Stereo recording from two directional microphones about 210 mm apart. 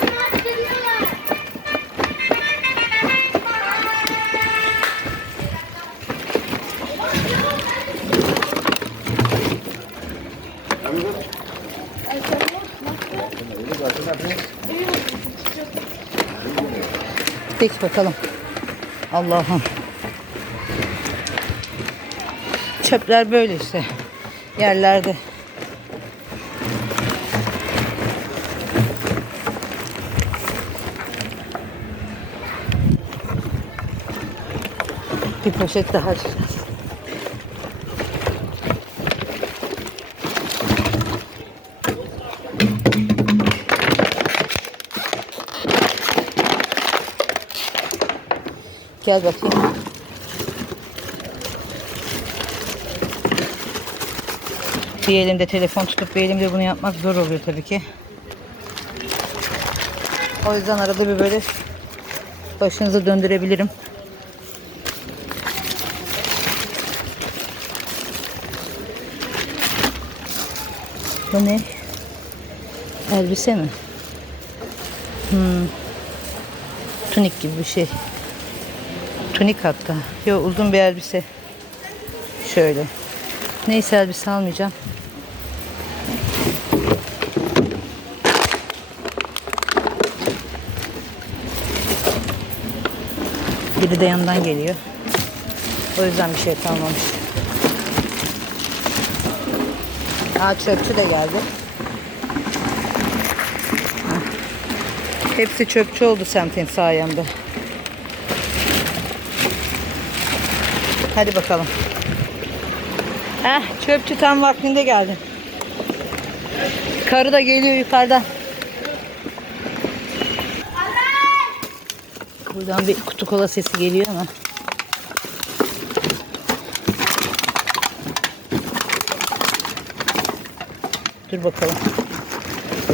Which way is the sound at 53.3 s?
40° left (ahead or behind).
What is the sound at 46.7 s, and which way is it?
Crumpling, 5° right (ahead or behind).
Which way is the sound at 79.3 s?
Centre (ahead or behind).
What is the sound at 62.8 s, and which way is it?
Speech, 15° right (ahead or behind).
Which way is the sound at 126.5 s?
10° left (ahead or behind).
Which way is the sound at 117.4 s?
15° right (ahead or behind).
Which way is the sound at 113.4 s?
5° right (ahead or behind).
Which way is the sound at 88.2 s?
5° left (ahead or behind).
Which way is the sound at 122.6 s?
5° right (ahead or behind).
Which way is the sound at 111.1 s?
10° right (ahead or behind).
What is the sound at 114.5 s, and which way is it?
A woman's voice, 30° right (ahead or behind).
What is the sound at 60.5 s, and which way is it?
Speech, 15° right (ahead or behind).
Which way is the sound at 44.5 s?
10° right (ahead or behind).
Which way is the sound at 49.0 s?
20° right (ahead or behind).